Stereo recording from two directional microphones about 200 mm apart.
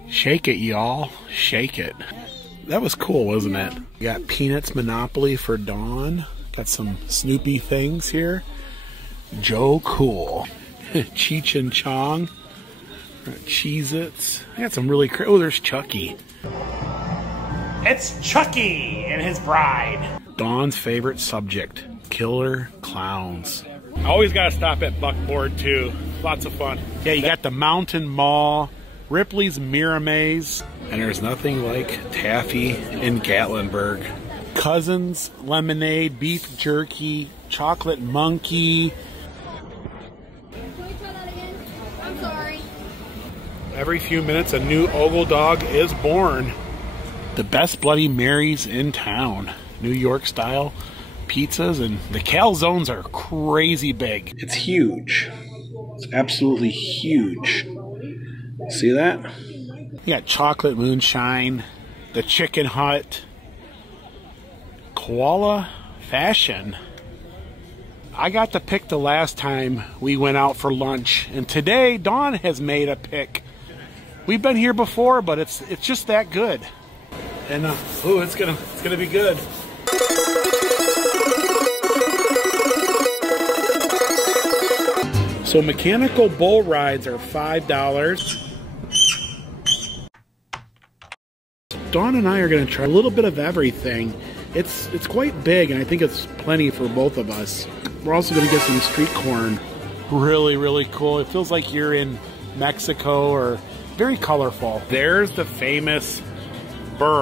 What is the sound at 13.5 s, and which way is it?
Speech, 10° left (ahead or behind).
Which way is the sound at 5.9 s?
30° right (ahead or behind).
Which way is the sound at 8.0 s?
10° right (ahead or behind).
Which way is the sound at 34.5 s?
30° right (ahead or behind).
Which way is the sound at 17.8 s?
Centre (ahead or behind).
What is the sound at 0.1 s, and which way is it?
Speech, 10° right (ahead or behind).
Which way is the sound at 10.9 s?
5° left (ahead or behind).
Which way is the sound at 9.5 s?
20° right (ahead or behind).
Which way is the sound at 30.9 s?
Centre (ahead or behind).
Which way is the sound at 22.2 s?
10° right (ahead or behind).